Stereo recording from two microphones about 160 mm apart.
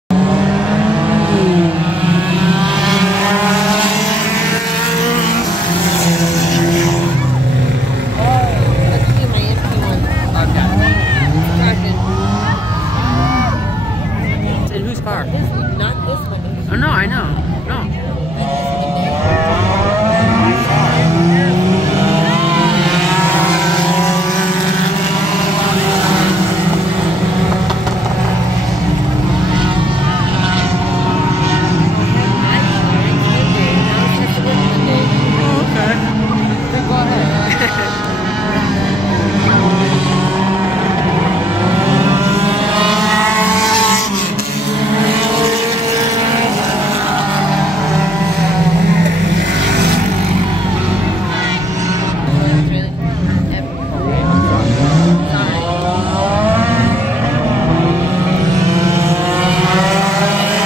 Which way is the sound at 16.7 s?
5° left (ahead or behind).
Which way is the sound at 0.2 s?
10° right (ahead or behind).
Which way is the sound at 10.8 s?
25° right (ahead or behind).